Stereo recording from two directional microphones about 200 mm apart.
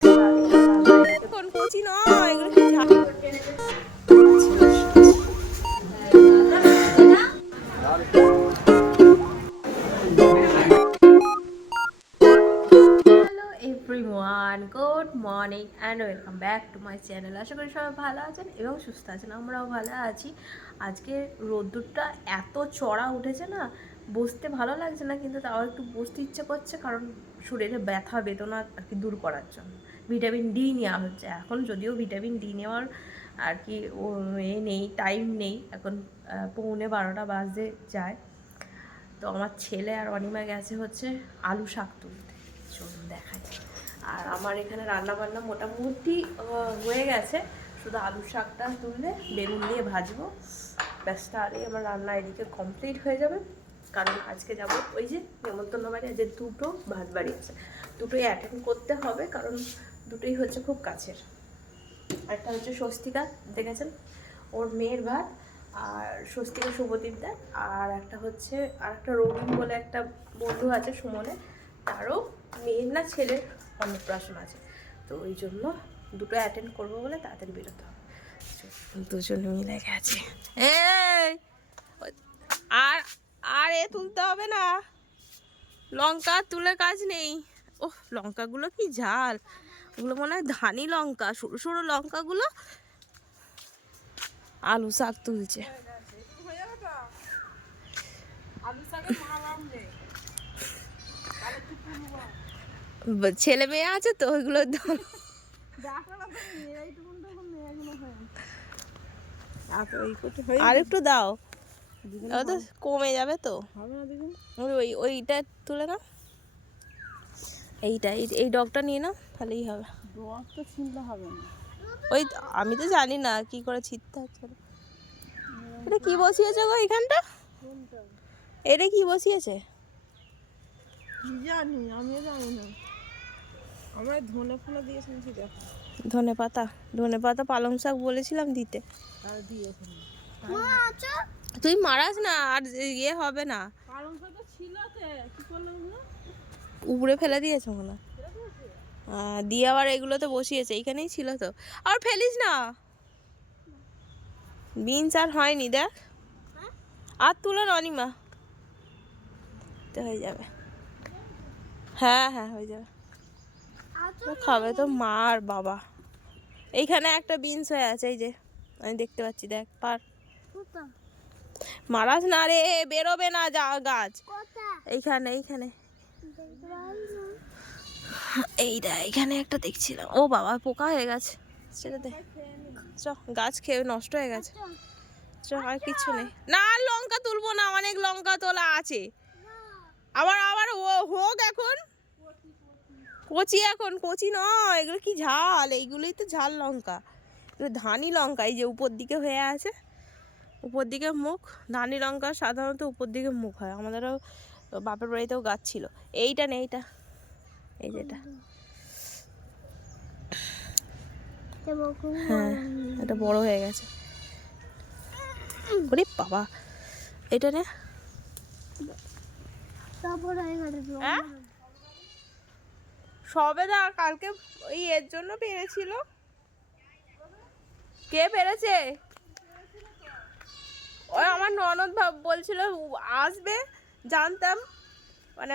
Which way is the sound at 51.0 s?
10° right (ahead or behind).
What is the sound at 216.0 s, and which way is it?
Speech, 35° right (ahead or behind).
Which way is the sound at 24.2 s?
5° right (ahead or behind).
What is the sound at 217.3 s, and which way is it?
Speech, centre (ahead or behind).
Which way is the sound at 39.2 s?
5° right (ahead or behind).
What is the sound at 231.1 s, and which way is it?
Speech, 10° right (ahead or behind).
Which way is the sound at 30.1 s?
10° right (ahead or behind).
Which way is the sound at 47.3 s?
10° right (ahead or behind).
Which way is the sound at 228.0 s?
10° right (ahead or behind).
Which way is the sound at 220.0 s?
10° right (ahead or behind).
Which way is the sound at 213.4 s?
Centre (ahead or behind).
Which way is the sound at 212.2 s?
Centre (ahead or behind).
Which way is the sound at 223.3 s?
5° right (ahead or behind).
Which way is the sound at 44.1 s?
10° right (ahead or behind).